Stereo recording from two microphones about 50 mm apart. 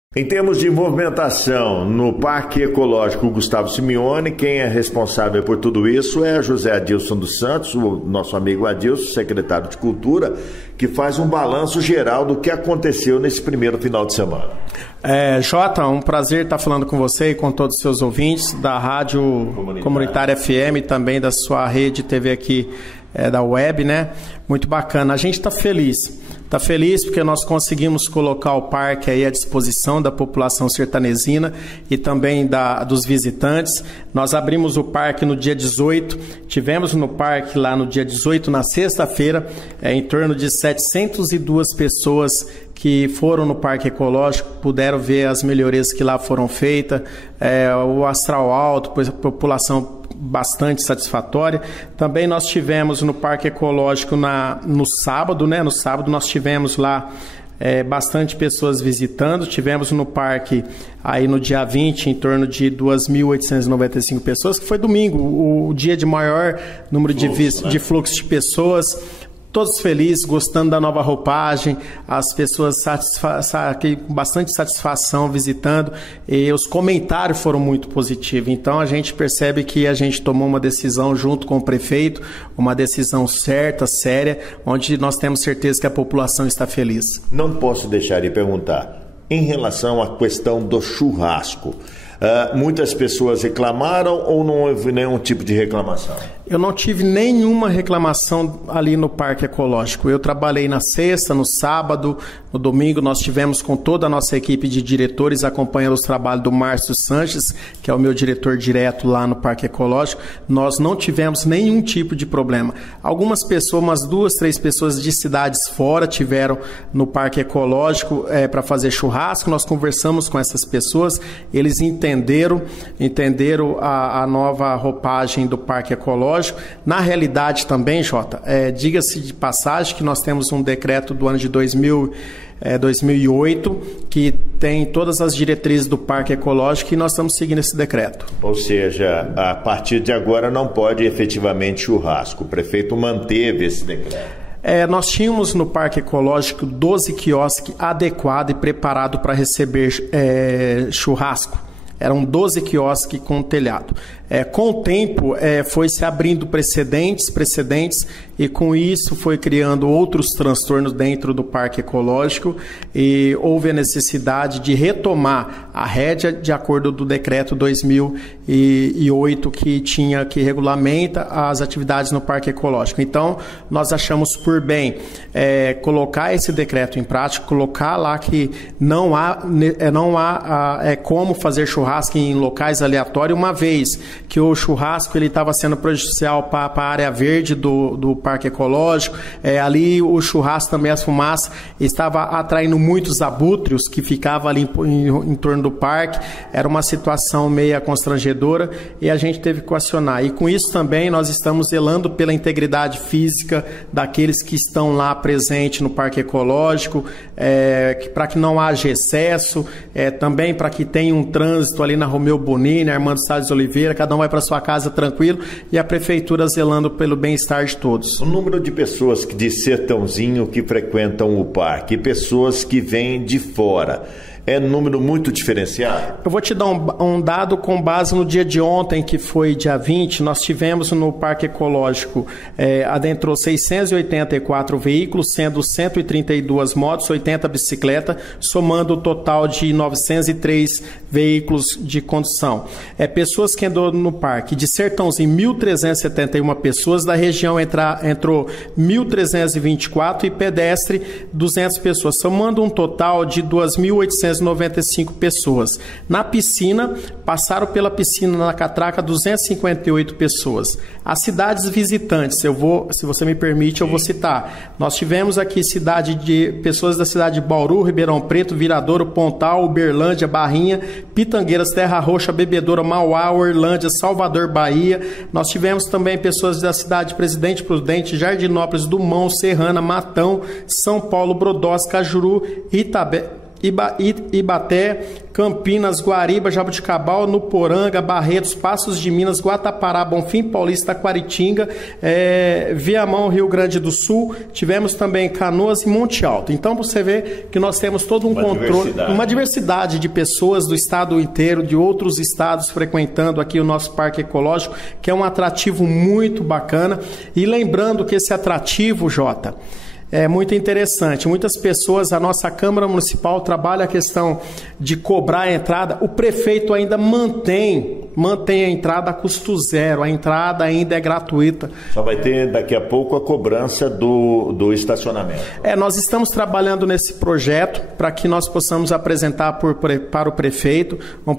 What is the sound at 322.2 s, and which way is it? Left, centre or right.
A man's voice, left.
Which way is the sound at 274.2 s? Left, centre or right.
Left.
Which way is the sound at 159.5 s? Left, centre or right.
Centre.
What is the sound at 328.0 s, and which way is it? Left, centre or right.
A man's voice, centre.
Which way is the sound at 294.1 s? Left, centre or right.
Right.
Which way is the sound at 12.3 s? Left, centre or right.
Left.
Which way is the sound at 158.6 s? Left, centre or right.
Centre.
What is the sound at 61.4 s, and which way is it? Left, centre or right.
A man's voice, centre.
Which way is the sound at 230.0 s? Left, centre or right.
Right.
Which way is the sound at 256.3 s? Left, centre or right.
Centre.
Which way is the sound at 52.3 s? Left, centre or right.
Right.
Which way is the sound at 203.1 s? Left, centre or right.
Left.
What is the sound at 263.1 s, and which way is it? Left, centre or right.
Speech, left.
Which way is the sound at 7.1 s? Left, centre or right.
Left.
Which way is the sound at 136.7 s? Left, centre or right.
Centre.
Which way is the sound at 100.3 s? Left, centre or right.
Left.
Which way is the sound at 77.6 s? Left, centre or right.
Right.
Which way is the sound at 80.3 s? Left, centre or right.
Centre.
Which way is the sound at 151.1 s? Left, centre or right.
Centre.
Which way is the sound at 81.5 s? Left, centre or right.
Centre.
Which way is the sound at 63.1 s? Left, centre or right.
Left.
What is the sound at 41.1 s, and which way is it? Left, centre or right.
Speech, left.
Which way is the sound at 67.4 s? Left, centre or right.
Centre.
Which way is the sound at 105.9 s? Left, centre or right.
Left.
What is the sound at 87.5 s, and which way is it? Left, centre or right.
Speech, left.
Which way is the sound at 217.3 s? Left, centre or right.
Centre.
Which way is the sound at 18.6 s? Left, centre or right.
Left.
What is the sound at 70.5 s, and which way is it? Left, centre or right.
A man's voice, centre.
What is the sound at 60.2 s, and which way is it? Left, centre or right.
A man's voice, centre.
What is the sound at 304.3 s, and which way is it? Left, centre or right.
A man's voice, right.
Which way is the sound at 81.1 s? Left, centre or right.
Right.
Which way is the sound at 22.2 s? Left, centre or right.
Left.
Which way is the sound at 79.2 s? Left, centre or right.
Centre.